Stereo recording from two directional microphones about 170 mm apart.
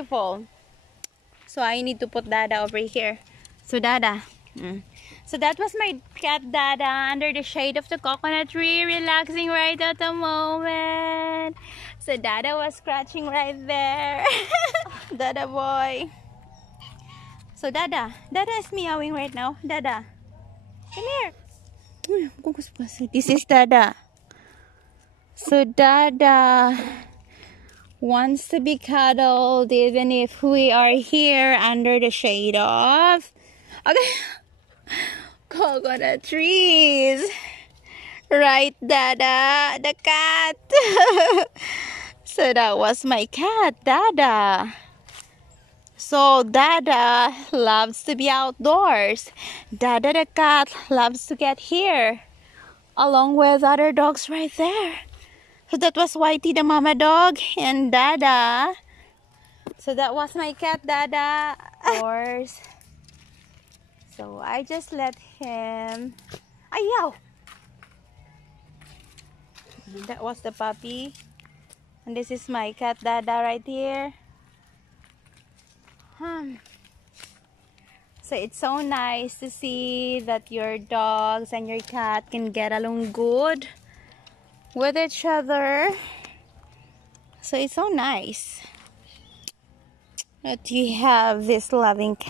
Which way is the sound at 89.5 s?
55° right (ahead or behind).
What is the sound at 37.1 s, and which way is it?
A woman's voice, centre (ahead or behind).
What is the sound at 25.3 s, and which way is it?
A woman's voice, 60° right (ahead or behind).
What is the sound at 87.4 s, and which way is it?
A woman's voice, 30° right (ahead or behind).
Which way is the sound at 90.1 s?
50° right (ahead or behind).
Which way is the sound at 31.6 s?
40° right (ahead or behind).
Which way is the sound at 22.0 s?
55° right (ahead or behind).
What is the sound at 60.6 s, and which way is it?
Speech, 5° right (ahead or behind).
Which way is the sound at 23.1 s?
60° right (ahead or behind).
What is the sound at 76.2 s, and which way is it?
Speech, centre (ahead or behind).